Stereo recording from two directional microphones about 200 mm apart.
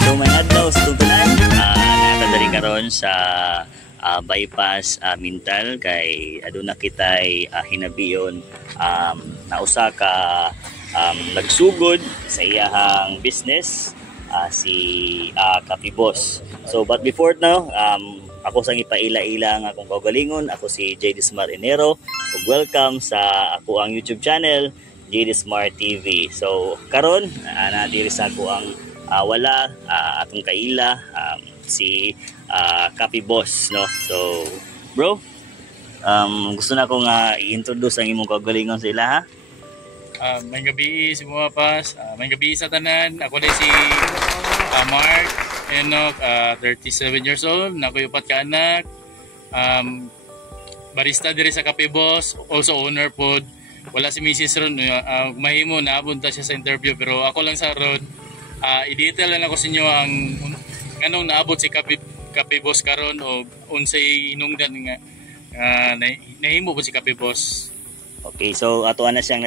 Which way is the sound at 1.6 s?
15° left (ahead or behind).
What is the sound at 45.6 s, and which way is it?
Speech, 60° left (ahead or behind).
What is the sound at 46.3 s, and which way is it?
Speech, 55° left (ahead or behind).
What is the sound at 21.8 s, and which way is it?
Speech, centre (ahead or behind).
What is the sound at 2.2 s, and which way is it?
Speech, 5° left (ahead or behind).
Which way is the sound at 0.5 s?
Centre (ahead or behind).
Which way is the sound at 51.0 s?
60° left (ahead or behind).